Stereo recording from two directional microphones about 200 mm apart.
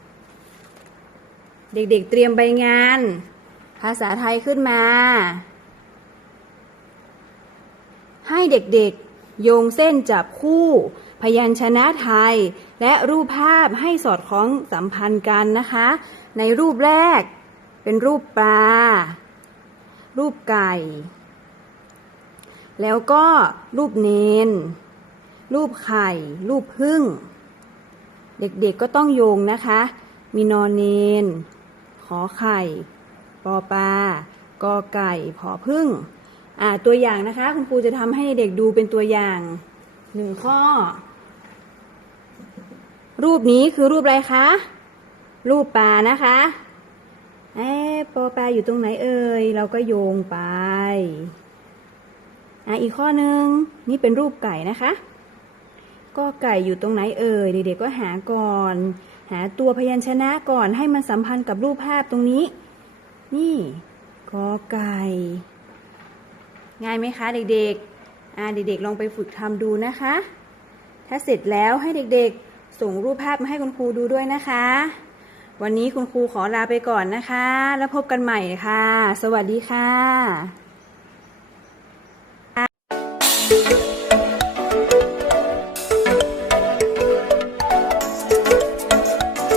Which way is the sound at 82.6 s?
10° right (ahead or behind).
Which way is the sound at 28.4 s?
15° right (ahead or behind).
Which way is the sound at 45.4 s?
30° right (ahead or behind).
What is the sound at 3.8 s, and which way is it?
A woman's voice, 20° right (ahead or behind).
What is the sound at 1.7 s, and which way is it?
A woman's voice, 35° right (ahead or behind).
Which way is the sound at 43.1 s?
30° right (ahead or behind).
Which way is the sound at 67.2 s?
Centre (ahead or behind).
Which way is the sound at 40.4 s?
45° right (ahead or behind).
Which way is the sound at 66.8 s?
5° right (ahead or behind).